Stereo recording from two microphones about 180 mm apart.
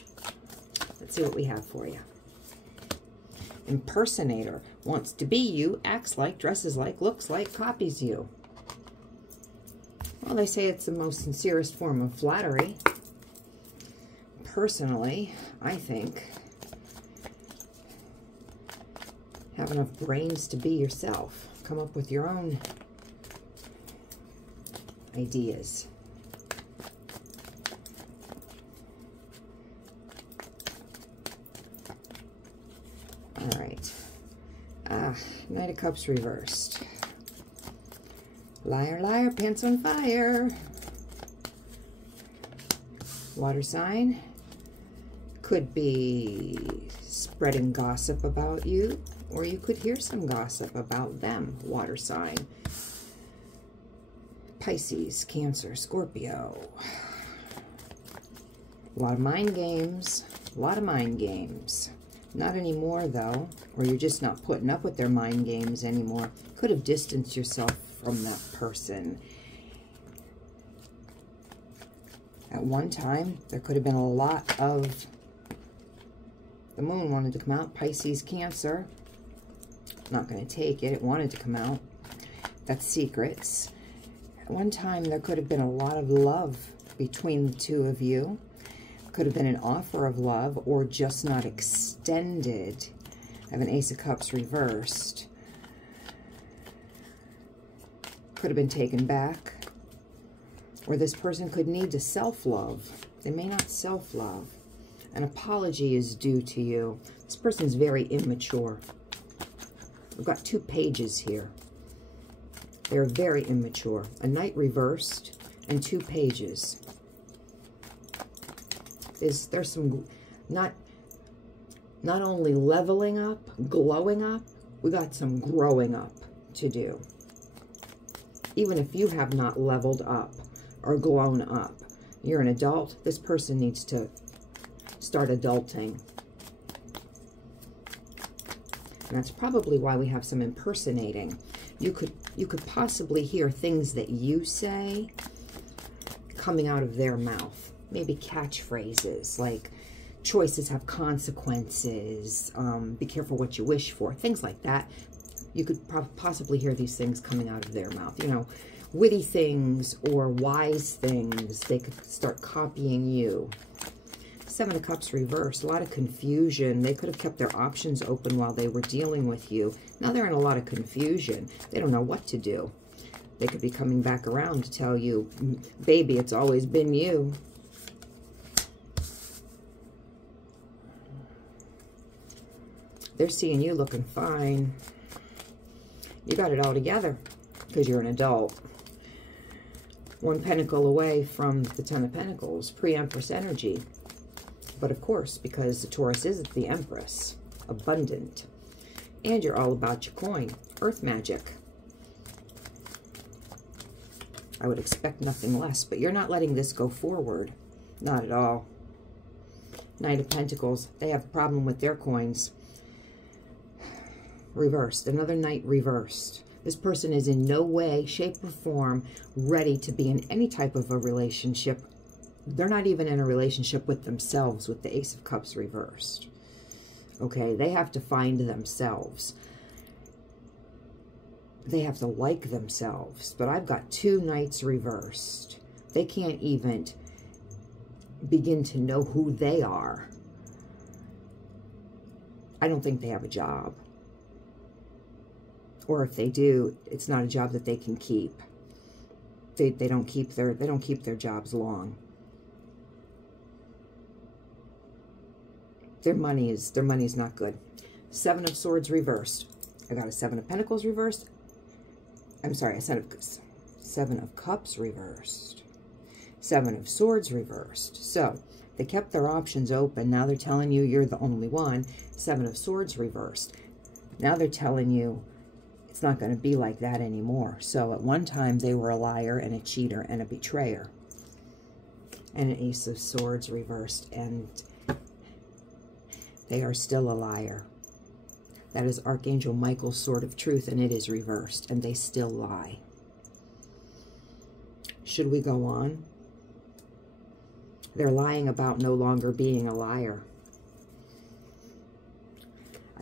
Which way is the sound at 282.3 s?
35° left (ahead or behind).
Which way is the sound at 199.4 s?
30° left (ahead or behind).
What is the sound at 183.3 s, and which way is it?
Speech, 90° left.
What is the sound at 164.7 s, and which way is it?
Speech, 35° left (ahead or behind).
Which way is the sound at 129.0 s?
30° left (ahead or behind).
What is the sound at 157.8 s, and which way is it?
Speech, 35° left (ahead or behind).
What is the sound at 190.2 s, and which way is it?
Speech, 55° left (ahead or behind).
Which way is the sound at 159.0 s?
90° left.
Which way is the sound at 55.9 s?
40° left (ahead or behind).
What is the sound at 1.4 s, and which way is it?
Speech, 35° left (ahead or behind).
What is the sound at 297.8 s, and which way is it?
Speech, 30° left (ahead or behind).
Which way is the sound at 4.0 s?
35° left (ahead or behind).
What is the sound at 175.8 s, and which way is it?
Speech, 20° right (ahead or behind).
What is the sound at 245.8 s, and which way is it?
Speech, 30° left (ahead or behind).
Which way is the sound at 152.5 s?
40° left (ahead or behind).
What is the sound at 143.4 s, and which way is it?
Speech, 40° left (ahead or behind).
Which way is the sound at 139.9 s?
35° left (ahead or behind).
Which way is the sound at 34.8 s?
35° left (ahead or behind).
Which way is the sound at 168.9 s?
30° left (ahead or behind).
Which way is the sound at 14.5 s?
40° left (ahead or behind).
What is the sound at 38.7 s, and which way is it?
Speech, 35° left (ahead or behind).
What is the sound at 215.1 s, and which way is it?
Speech, 35° left (ahead or behind).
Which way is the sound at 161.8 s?
35° left (ahead or behind).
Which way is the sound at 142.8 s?
50° left (ahead or behind).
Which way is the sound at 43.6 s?
30° left (ahead or behind).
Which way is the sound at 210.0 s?
30° left (ahead or behind).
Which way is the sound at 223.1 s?
35° left (ahead or behind).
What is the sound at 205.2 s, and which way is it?
Speech, 30° left (ahead or behind).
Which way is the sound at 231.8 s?
30° left (ahead or behind).